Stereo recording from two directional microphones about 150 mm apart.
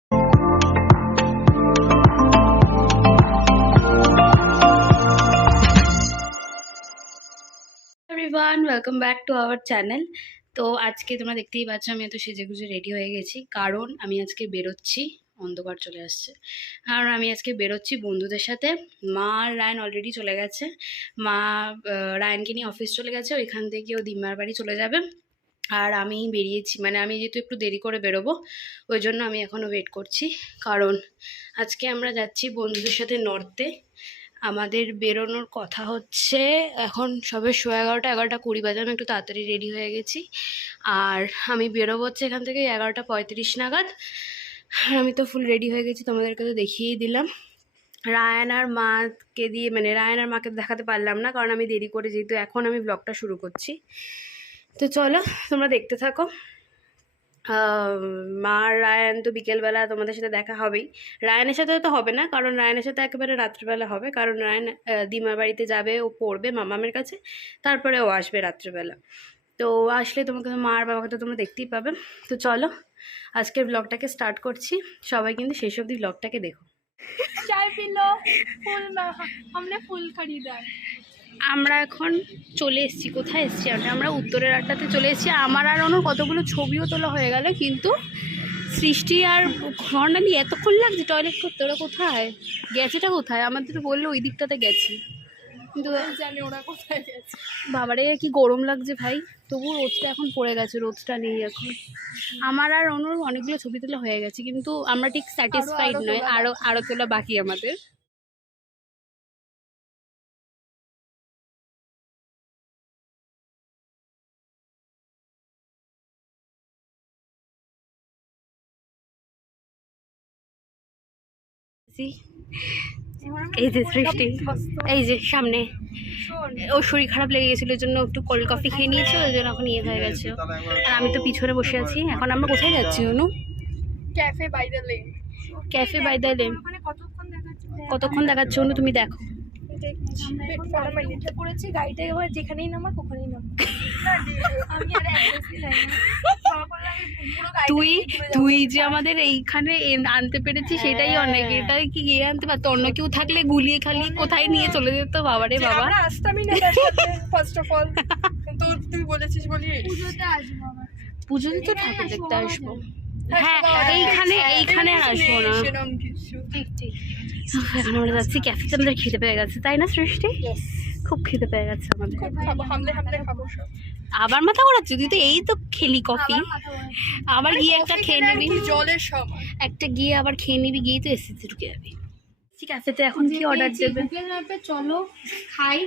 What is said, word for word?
Everyone welcome back to our channel. तो आज के तुम्हारा देखते ही पाচ্ছ আমি এত সেজে গুজে রেডি হয়ে গেছি, কারণ আমি আজকে বেরোচ্ছি। অন্ধকার চলে আসছে, কারণ আমি আজকে বেরোচ্ছি বন্ধুদের সাথে। মা আর রায়ন অলরেডি চলে গেছে, মা রায়নকে নিয়ে অফিস চলে গেছে, ওইখান থেকে ও দিম্মার বাড়ি চলে যাবে। আর আমি বেরিয়েছি, মানে আমি যেহেতু একটু দেরি করে বেরোবো ওই জন্য আমি এখনও ওয়েট করছি, কারণ আজকে আমরা যাচ্ছি বন্ধুদের সাথে নর্থে। আমাদের বেরোনোর কথা হচ্ছে এখন সবে সোয়া এগারোটা এগারোটা কুড়ি বাজে, আমি একটু তাড়াতাড়ি রেডি হয়ে গেছি। আর আমি বেরোবো হচ্ছে এখান থেকে এগারোটা পঁয়ত্রিশ নাগাদ। আর আমি তো ফুল রেডি হয়ে গেছি, তোমাদেরকে তো দেখিয়েই দিলাম। রায়ন আর মাকে দিয়ে মানে রায়ন আর মাকে দেখাতে পারলাম না, কারণ আমি দেরি করে, যেহেতু এখন আমি ব্লগটা শুরু করছি। তো চলো তোমরা দেখতে থাকো। মা আর রায়ন তো বিকেলবেলা তোমাদের সাথে দেখা হবেই। রায়নের সাথে তো হবে না, কারণ রায়নের সাথে একেবারে রাত্রিবেলা হবে, কারণ রায়ন দিমার বাড়িতে যাবে, ও পড়বে মামামের কাছে, তারপরে ও আসবে রাত্রিবেলা। তো আসলে তোমাকে তো মা আর বাবাকে তো তোমরা দেখতেই পাবে। তো চলো আজকের ব্লগটাকে স্টার্ট করছি, সবাই কিন্তু শেষ অবধি ব্লগটাকে দেখো। চাই পিলো, ফুল আমরা ফুল খরিদা। আমরা এখন চলে এসেছি, কোথায় এসেছি আমরা আমরা উত্তরের আড্ডাতে চলে এসেছি। আমার আর অনুর কতগুলো ছবিও তোলা হয়ে গেল, কিন্তু সৃষ্টি আর ঘন্টালি এতক্ষণ লাগছে টয়লেট করতে। ওরা কোথায় গেছেটা কোথায়? আমাদের তো বললো ওই দিকটাতে গেছি, কিন্তু জানি ওরা কোথায় গেছে। বাবারে কি গরম লাগছে ভাই, তবু রোদটা এখন পড়ে গেছে, রোদটা নেই এখন। আমার আর অনুর অনেকগুলো ছবি তোলা হয়ে গেছে, কিন্তু আমরা ঠিক স্যাটিসফাইড নয়, আরও আরও তোলা বাকি আমাদের। এই যে সৃষ্টি, এই যে সামনে ওর শরীর খারাপ লেগে গেছিলো, ওই জন্য একটু কোল্ড কফি খেয়ে নিয়েছে, ওই জন্য এখন ইয়ে হয়ে গেছে। আর আমি তো পিছনে বসে আছি। এখন আমরা কোথায় যাচ্ছি অনু? Cafe by the lane. Cafe by the lane কতক্ষণ দেখাচ্ছে অনু? তুমি দেখো। করেছি গাড়িটা, এবার যেখানেই নামাক ওখানেই নামাক। তুই তুই যে আমাদের এইখানে আনতে পেরেছি সেটাই অনেক। এটাই কি গিয়ে আনতে পারতো, অন্য কেউ থাকলে গুলিয়ে খালি কোথায় নিয়ে চলে যেত। বাবারে বাবা, আসতামই না ফার্স্ট অফ অল। তো তুই বলেছিস বলি পুজোতে আসবো, পুজোতে তো ঠাকুর দেখতে আসবো। হ্যাঁ এইখানে এইখানে আর আসবো না। ঠিক ঠিক। এখন আমরা যাচ্ছি ক্যাফেতে, আমাদের খেতে পেয়ে গেছে, তাই না সৃষ্টি? খুব খেতে পেয়ে গেছে আমাদের। আবার মাথা ঘোরাচ্ছি তুই? তো এই তো খেলি কফি, আবার গিয়ে একটা খেয়ে নিবি, জলের সব একটা গিয়ে আবার খেয়ে নিবি, গিয়ে তো এসিতে ঢুকে যাবি। ক্যাফেতে এখন কি অর্ডার দেবে? চলো খাই।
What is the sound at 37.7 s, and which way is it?
Speech, 25° right (ahead or behind).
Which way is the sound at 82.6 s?
40° right (ahead or behind).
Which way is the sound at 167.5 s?
30° right (ahead or behind).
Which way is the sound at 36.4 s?
45° right (ahead or behind).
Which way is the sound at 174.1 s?
35° right (ahead or behind).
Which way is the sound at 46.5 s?
65° right (ahead or behind).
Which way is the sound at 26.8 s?
30° right (ahead or behind).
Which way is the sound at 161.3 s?
55° right (ahead or behind).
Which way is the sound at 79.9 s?
35° right (ahead or behind).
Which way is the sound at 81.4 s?
15° right (ahead or behind).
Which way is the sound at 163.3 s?
40° right (ahead or behind).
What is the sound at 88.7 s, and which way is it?
Speech, 45° right (ahead or behind).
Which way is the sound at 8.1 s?
40° right (ahead or behind).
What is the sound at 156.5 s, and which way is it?
Speech, 60° right (ahead or behind).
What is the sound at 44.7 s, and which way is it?
A woman's voice, 60° right (ahead or behind).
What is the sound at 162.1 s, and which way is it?
A woman's voice, 90° right.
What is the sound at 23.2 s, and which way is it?
A woman's voice, 30° right (ahead or behind).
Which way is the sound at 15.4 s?
10° right (ahead or behind).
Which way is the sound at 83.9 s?
10° right (ahead or behind).